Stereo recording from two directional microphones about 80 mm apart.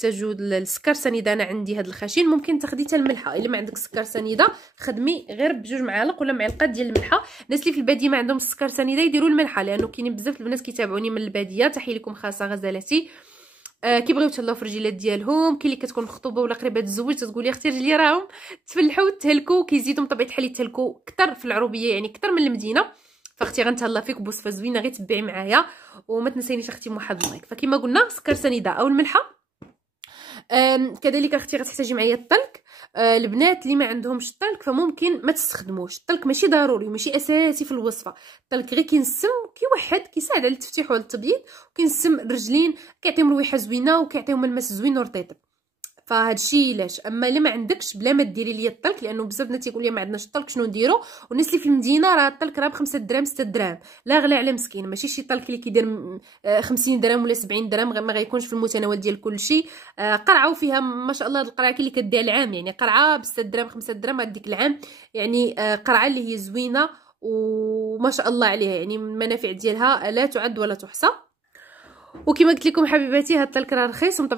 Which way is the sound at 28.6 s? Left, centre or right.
Right.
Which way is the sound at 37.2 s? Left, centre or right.
Right.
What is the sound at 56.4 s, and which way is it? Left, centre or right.
A woman's voice, right.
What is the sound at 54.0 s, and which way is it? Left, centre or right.
A woman's voice, right.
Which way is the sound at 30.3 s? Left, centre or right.
Right.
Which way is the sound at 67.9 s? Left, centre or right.
Right.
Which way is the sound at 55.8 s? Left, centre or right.
Right.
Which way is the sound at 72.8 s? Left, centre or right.
Right.